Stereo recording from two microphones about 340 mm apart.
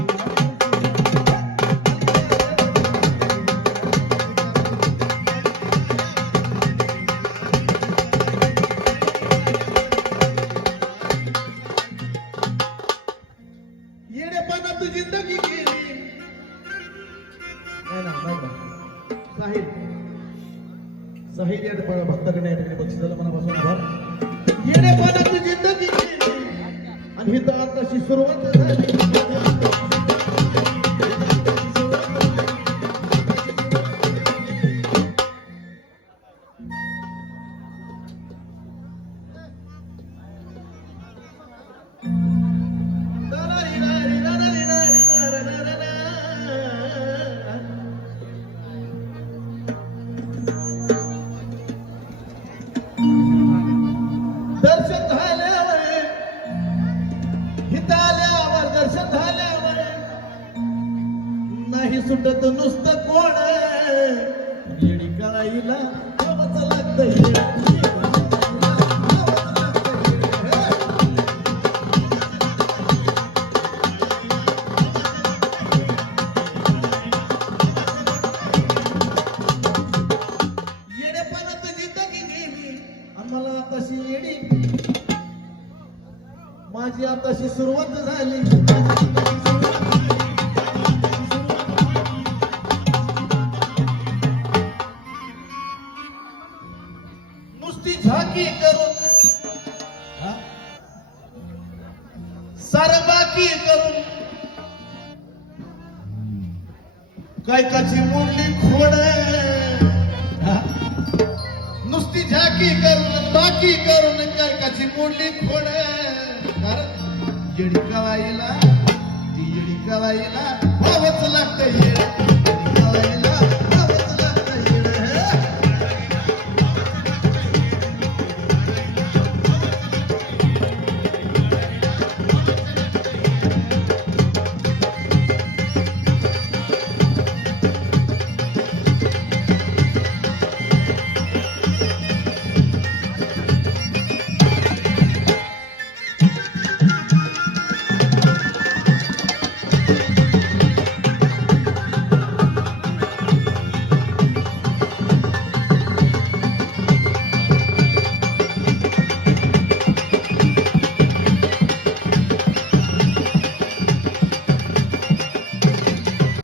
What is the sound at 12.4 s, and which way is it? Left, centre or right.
Music, centre.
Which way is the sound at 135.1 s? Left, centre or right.
Left.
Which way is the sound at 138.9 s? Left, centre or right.
Left.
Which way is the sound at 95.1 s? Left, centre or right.
Centre.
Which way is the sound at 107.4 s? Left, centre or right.
Centre.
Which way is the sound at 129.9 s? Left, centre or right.
Left.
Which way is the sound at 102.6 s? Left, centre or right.
Centre.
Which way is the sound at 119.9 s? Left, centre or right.
Centre.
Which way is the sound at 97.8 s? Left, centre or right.
Centre.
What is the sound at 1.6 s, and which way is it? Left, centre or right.
Music, centre.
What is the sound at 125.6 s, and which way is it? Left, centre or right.
Music, left.